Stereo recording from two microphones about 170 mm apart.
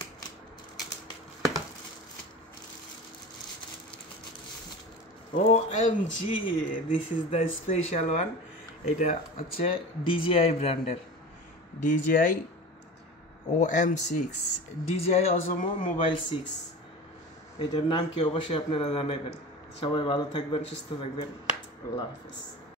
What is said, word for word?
O M G, this is the special one. এটা হচ্ছে D J I ব্র্যান্ডের D J I O M six D J I Osmo Mobile six। এটার নাম কি অবশ্যই আপনারা জানাবেন। সবাই ভালো থাকবেন, সুস্থ থাকবেন। আল্লাহ হাফেজ।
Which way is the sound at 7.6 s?
40° left (ahead or behind).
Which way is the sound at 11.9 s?
50° left (ahead or behind).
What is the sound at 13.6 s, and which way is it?
A man's voice, 45° left (ahead or behind).